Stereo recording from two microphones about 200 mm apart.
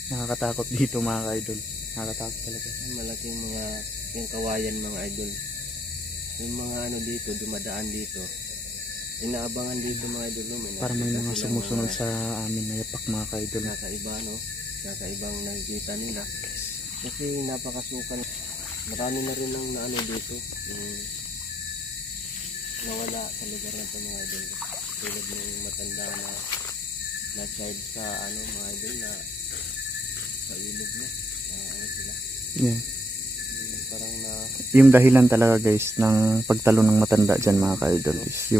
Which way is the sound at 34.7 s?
10° right (ahead or behind).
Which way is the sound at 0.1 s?
Centre (ahead or behind).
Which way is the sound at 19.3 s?
55° left (ahead or behind).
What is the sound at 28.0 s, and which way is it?
Speech, 20° left (ahead or behind).